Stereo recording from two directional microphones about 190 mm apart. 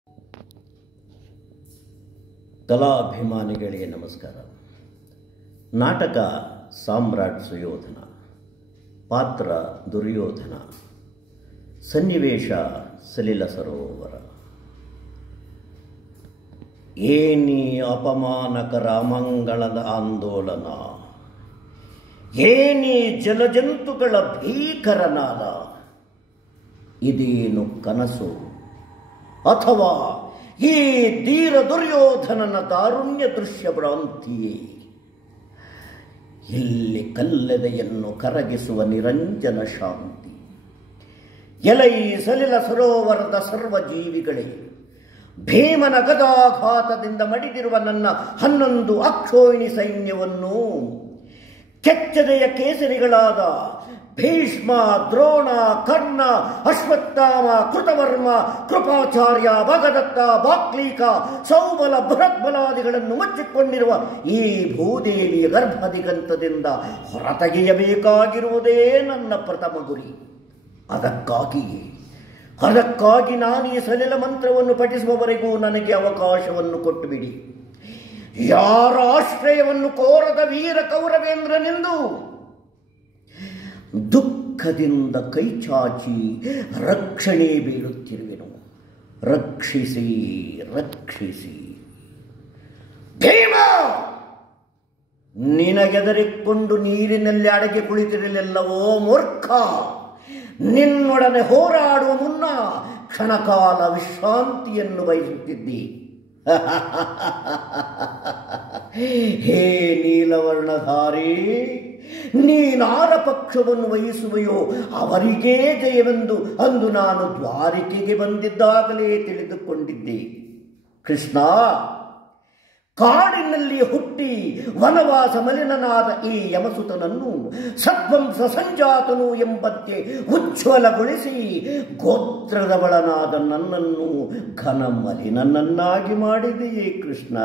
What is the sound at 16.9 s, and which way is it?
Mantra, 15° left (ahead or behind).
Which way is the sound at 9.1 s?
15° left (ahead or behind).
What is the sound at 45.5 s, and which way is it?
Mantra, 15° left (ahead or behind).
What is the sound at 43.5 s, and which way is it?
A man's voice, 20° left (ahead or behind).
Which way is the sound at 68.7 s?
15° left (ahead or behind).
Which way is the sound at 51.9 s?
15° left (ahead or behind).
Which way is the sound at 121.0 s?
20° left (ahead or behind).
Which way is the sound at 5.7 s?
20° left (ahead or behind).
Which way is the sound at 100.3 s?
15° left (ahead or behind).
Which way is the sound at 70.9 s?
15° left (ahead or behind).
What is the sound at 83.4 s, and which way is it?
A man's voice, 20° left (ahead or behind).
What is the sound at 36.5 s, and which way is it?
Mantra, 15° left (ahead or behind).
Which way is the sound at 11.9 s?
15° left (ahead or behind).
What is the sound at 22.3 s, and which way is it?
Mantra, 15° left (ahead or behind).